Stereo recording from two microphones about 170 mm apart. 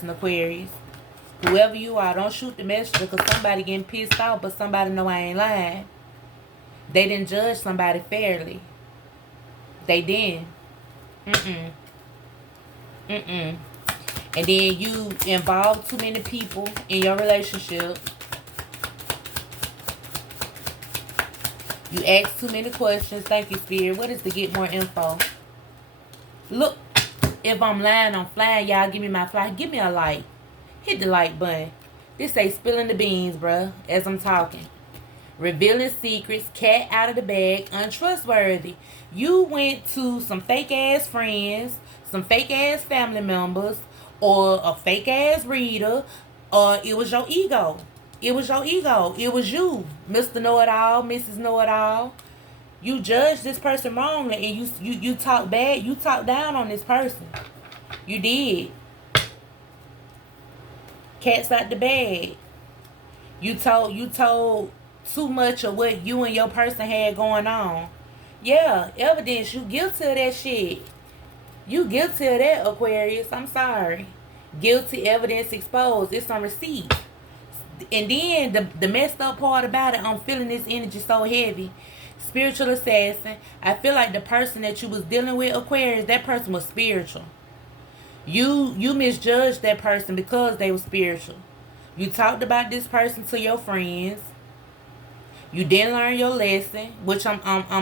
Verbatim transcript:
Aquarius. Whoever you are, don't shoot the messenger because somebody getting pissed off, but somebody know I ain't lying. They didn't judge somebody fairly. They didn't. Mm-mm. Mm-mm. And then you involve too many people in your relationship. You ask too many questions. Thank you, Spirit. What is to get more info? Look, if I'm lying, I'm flying. Y'all give me my fly. Give me a like. Hit the like button. This say spilling the beans, bruh, as I'm talking. Revealing secrets. Cat out of the bag. Untrustworthy. You went to some fake-ass friends, some fake-ass family members, or a fake-ass reader, or it was your ego. It was your ego. It was you, Mister Know-It-All, Missus Know-It-All. You judged this person wrongly, and you you you talk bad. You talk down on this person. You did. Cat's out the bag. You told you told too much of what you and your person had going on. Yeah, evidence. You guilty of that shit. You guilty of that, Aquarius. I'm sorry. Guilty, evidence exposed. It's on receipt. And then the, the messed up part about it, I'm feeling this energy so heavy. Spiritual assassin. I feel like the person that you was dealing with, Aquarius, that person was spiritual. You you misjudged that person because they were spiritual. You talked about this person to your friends. You didn't learn your lesson, which I'm I'm, I'm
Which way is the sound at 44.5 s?
45° left (ahead or behind).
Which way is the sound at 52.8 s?
45° left (ahead or behind).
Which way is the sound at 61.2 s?
40° left (ahead or behind).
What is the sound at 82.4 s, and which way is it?
Speech, 45° left (ahead or behind).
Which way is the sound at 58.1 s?
45° left (ahead or behind).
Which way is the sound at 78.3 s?
45° left (ahead or behind).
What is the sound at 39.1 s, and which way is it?
A woman's voice, 45° left (ahead or behind).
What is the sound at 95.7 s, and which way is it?
Speech, 45° left (ahead or behind).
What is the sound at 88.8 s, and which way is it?
Speech, 45° left (ahead or behind).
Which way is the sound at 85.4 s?
45° left (ahead or behind).